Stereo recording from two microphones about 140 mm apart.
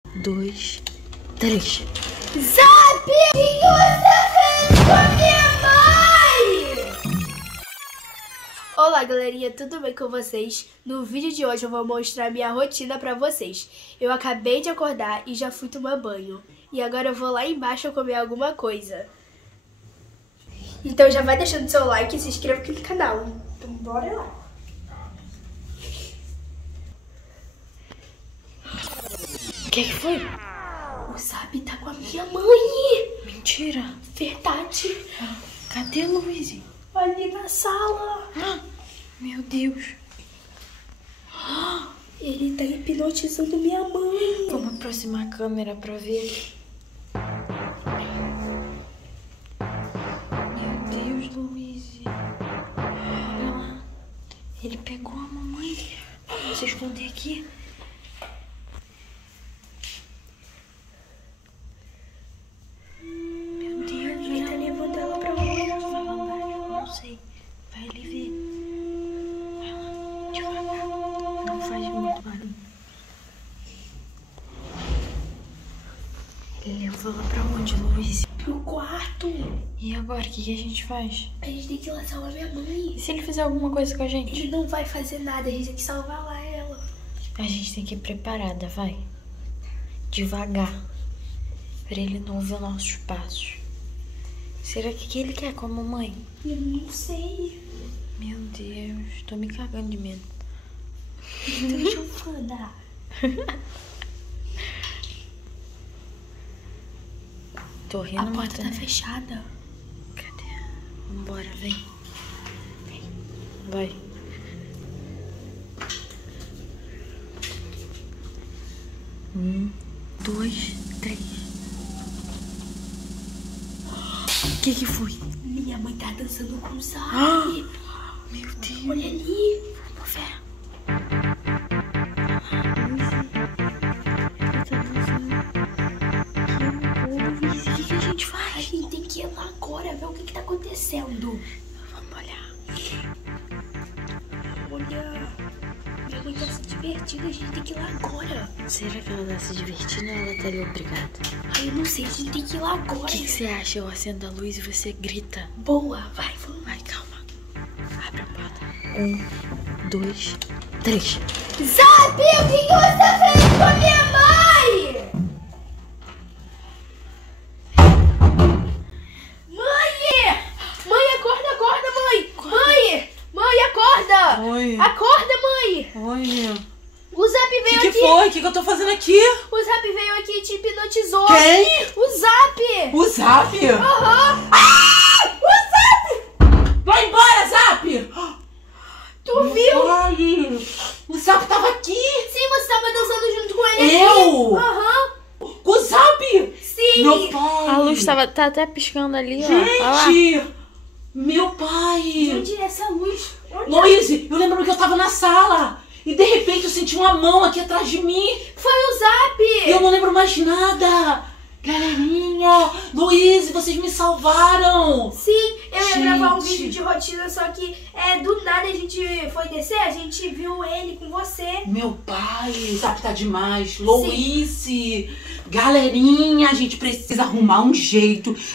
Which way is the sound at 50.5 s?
30° right (ahead or behind).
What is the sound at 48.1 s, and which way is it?
Music, 30° right (ahead or behind).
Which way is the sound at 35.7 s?
5° right (ahead or behind).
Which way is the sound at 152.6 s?
10° right (ahead or behind).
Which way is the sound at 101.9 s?
15° right (ahead or behind).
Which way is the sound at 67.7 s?
5° left (ahead or behind).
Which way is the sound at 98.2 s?
5° left (ahead or behind).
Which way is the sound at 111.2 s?
Centre (ahead or behind).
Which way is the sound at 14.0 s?
10° right (ahead or behind).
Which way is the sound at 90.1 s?
10° right (ahead or behind).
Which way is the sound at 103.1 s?
5° left (ahead or behind).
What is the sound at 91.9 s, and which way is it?
Speech, 5° right (ahead or behind).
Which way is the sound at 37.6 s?
25° left (ahead or behind).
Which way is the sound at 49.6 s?
Centre (ahead or behind).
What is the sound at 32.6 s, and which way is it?
A child's voice, 5° right (ahead or behind).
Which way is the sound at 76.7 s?
35° left (ahead or behind).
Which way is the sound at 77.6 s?
Centre (ahead or behind).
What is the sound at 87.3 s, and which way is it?
A woman's voice, 10° right (ahead or behind).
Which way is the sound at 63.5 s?
5° left (ahead or behind).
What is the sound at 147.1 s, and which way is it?
Speech, 45° left (ahead or behind).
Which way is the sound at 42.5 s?
35° left (ahead or behind).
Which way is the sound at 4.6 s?
Centre (ahead or behind).